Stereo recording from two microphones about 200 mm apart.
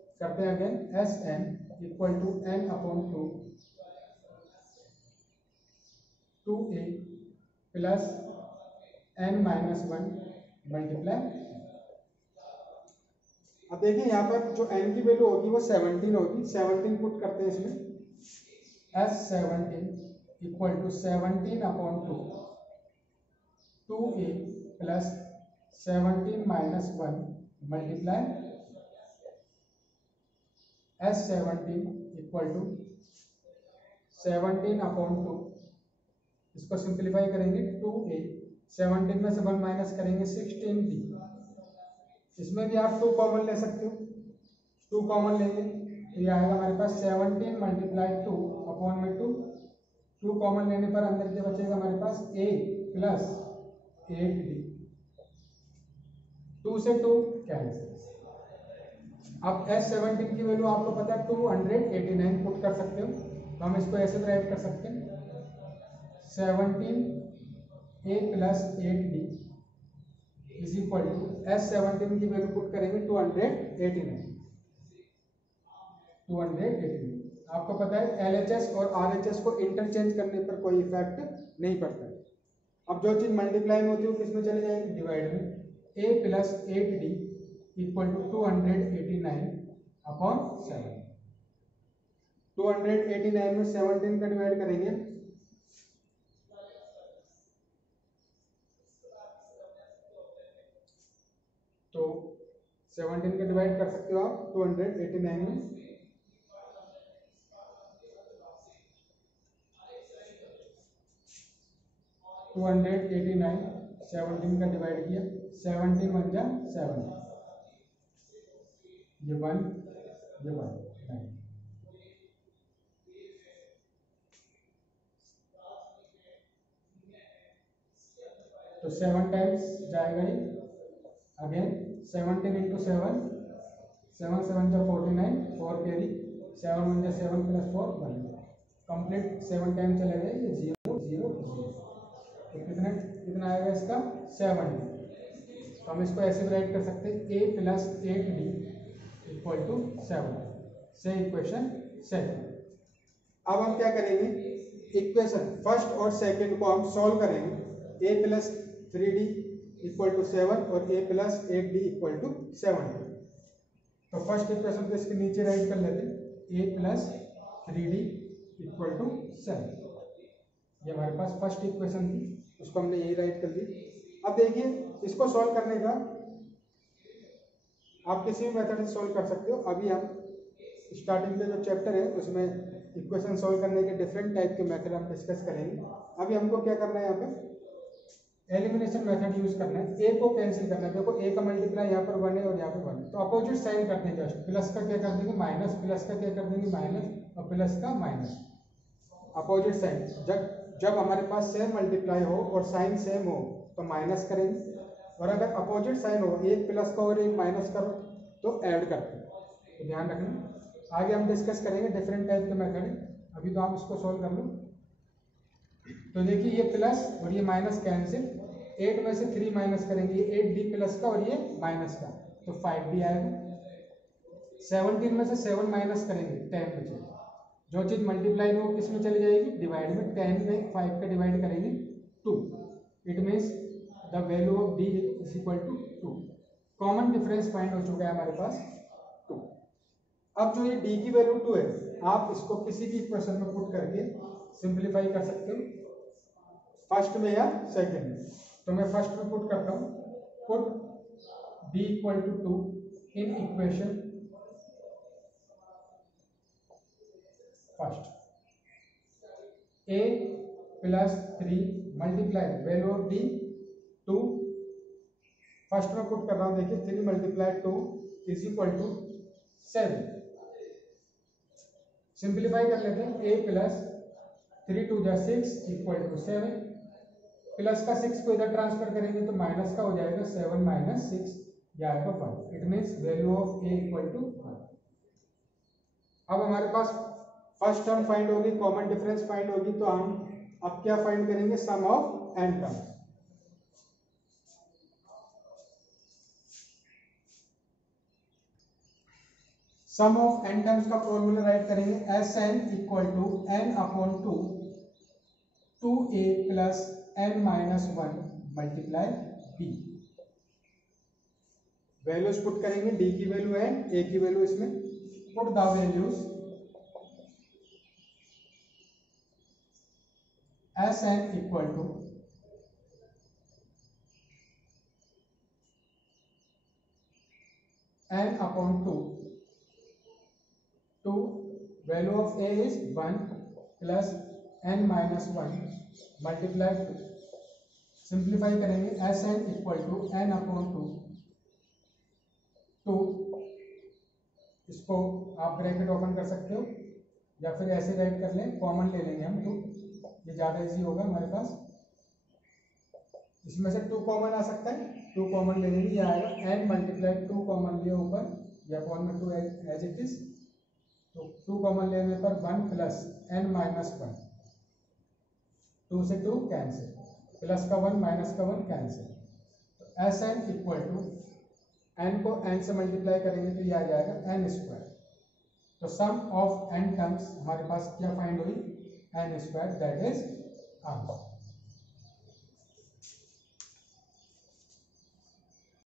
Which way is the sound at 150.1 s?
Centre (ahead or behind).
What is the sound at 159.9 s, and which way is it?
A man's voice, 10° left (ahead or behind).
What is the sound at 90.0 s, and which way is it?
A man's voice, centre (ahead or behind).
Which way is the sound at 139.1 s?
5° right (ahead or behind).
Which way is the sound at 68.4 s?
Centre (ahead or behind).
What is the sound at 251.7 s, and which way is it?
Speech, 5° right (ahead or behind).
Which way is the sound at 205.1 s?
5° left (ahead or behind).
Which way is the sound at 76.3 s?
Centre (ahead or behind).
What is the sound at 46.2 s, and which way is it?
A man's voice, 5° right (ahead or behind).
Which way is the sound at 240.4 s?
5° left (ahead or behind).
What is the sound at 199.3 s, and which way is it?
A man's voice, 10° left (ahead or behind).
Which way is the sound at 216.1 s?
Centre (ahead or behind).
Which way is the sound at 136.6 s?
5° right (ahead or behind).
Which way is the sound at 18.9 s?
10° left (ahead or behind).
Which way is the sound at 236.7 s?
Centre (ahead or behind).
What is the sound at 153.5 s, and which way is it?
A man's voice, 5° left (ahead or behind).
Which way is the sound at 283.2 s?
5° right (ahead or behind).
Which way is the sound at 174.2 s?
10° left (ahead or behind).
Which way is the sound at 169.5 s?
Centre (ahead or behind).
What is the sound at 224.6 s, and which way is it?
A woman's voice, centre (ahead or behind).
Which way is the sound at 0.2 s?
10° left (ahead or behind).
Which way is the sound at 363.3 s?
10° left (ahead or behind).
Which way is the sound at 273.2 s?
5° right (ahead or behind).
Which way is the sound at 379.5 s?
15° left (ahead or behind).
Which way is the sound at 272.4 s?
5° right (ahead or behind).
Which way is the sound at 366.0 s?
15° left (ahead or behind).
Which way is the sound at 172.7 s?
20° left (ahead or behind).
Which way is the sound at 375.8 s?
20° left (ahead or behind).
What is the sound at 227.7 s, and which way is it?
A man's voice, centre (ahead or behind).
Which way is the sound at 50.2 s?
Centre (ahead or behind).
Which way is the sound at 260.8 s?
5° right (ahead or behind).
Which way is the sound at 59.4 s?
5° left (ahead or behind).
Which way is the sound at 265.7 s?
5° right (ahead or behind).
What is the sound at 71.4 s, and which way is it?
A man's voice, centre (ahead or behind).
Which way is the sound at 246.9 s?
Centre (ahead or behind).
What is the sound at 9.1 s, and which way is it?
A woman's voice, 5° left (ahead or behind).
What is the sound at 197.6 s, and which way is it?
A woman's voice, centre (ahead or behind).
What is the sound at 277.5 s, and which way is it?
A man's voice, 5° right (ahead or behind).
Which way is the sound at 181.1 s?
5° left (ahead or behind).